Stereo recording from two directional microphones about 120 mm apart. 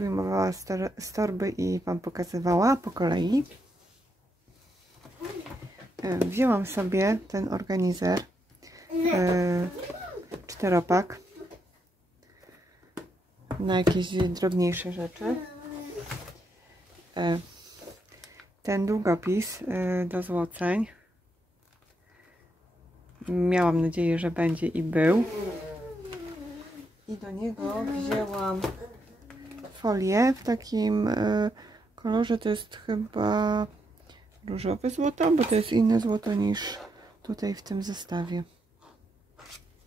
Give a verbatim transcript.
Wyjmowała z torby i Wam pokazywała po kolei. Wzięłam sobie ten organizer czteropak na jakieś drobniejsze rzeczy. Ten długopis do złoceń. Miałam nadzieję, że będzie i był. I do niego wzięłam folię w takim kolorze, to jest chyba różowe złoto, bo to jest inne złoto niż tutaj w tym zestawie.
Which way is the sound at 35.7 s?
35° right (ahead or behind).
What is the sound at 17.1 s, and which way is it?
Speech, 40° right (ahead or behind).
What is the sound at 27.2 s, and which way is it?
Speech, 5° left (ahead or behind).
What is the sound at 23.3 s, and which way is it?
Speech, 5° right (ahead or behind).